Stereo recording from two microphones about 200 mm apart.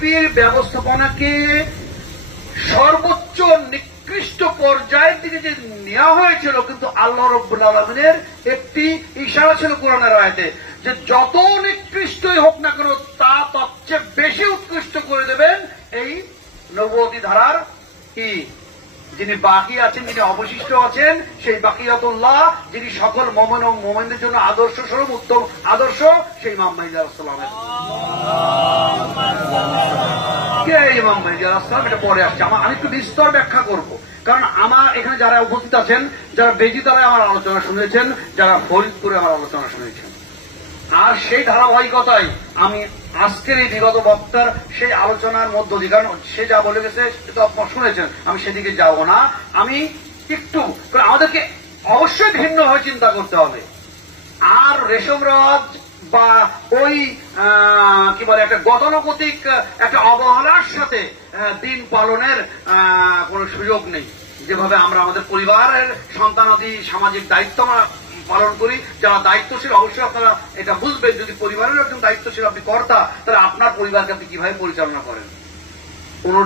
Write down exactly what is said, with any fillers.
ব্যবস্থাপনাকে সর্বোচ্চ নিকৃষ্ট পর্যায়ের দিকে যে নেওয়া হয়েছিল, কিন্তু আল্লাহ রাব্বুল আলামিনের একটি ইশারা ছিল কোরআনের আয়াতে যে যত নিকৃষ্টই হোক না কেন তা তৎচেয়ে বেশি উৎকৃষ্ট করে দেবেন এই নবুয়তি ধারার কি যিনি বাকি আছেন, যিনি অবশিষ্ট আছেন, সেই বাকিয়াতুল্লাহ, যিনি সকল মুমিন ও মুমিনদের জন্য আদর্শ স্বরূপ উত্তম আদর্শ, সেই ইমাম মাহদী আলাইহিস সালামের। কে ইমাম মাহদী আলাইহিস সালাম এটা পরে আসছে, আমি একটু বিস্তর ব্যাখ্যা করব, কারণ আমার এখানে যারা উপস্থিত আছেন, যারা বেজিতলায় আমার আলোচনা শুনেছেন, যারা ফরিদপুরে আমার আলোচনা শুনেছেন, আর সেই ধারাবাহিকতায় আমি আজকের এই বিগত বক্তার সেই আলোচনার মধ্য দিয়ে, কারণ সে যা বলে গেছে তো আপনারা শুনেছেন, আমি সেদিকে যাব না। আমি একটু আমাদেরকে অবশ্যই ভিন্নভাবে চিন্তা করতে হবে। আর রেশমরাজ বা ওই কি বলে একটা গতানুগতিক একটা অবহেলার সাথে দিন পালনের কোন সুযোগ নেই। যেভাবে আমরা আমাদের পরিবারের সন্তানাদি সামাজিক দায়িত্ব আমরা পালন করি, যারা দায়িত্বশীল অবশ্যই আপনারা এটা বুঝবেন, যদি পরিবারের একজন দায়িত্বশীল আপনি কর্তা, তাহলে আপনার পরিবারকে আপনি কিভাবে পরিচালনা করেন।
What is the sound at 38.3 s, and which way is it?
A man's voice, 60° left (ahead or behind).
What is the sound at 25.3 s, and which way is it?
A man's voice, 60° left (ahead or behind).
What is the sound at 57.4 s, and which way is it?
Speech, 55° left (ahead or behind).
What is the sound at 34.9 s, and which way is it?
A man's voice, 60° left (ahead or behind).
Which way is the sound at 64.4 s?
60° left (ahead or behind).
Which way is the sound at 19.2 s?
55° left (ahead or behind).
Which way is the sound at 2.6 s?
60° left (ahead or behind).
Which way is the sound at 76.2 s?
55° left (ahead or behind).